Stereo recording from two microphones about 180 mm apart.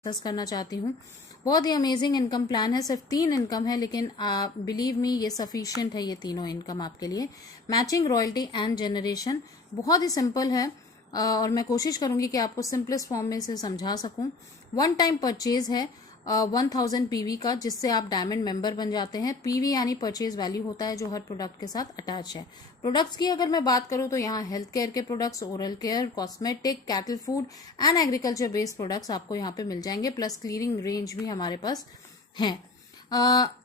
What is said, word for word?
Discuss करना चाहती हूँ। बहुत ही अमेजिंग इनकम प्लान है, सिर्फ तीन इनकम है लेकिन बिलीव मी ये सफिशिएंट है, ये तीनों इनकम आपके लिए। मैचिंग, रॉयल्टी एंड जनरेशन, बहुत ही सिंपल है uh, और मैं कोशिश करूंगी कि आपको सिंपलेस्ट फॉर्म में इसे समझा सकूं। वन टाइम परचेज है वन थाउजेंड पीवी का, जिससे आप डायमंड मेंबर बन जाते हैं। पीवी यानी परचेज वैल्यू होता है जो हर प्रोडक्ट के साथ अटैच है। प्रोडक्ट्स की अगर मैं बात करूं तो यहाँ हेल्थ केयर के products, oral care, cosmetic, cattle food and agriculture based products आपको यहाँ पे मिल जाएंगे, प्लस क्लीनिंग रेंज भी हमारे पास है।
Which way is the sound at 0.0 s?
20° left (ahead or behind).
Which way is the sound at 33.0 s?
20° left (ahead or behind).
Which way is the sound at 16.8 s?
20° left (ahead or behind).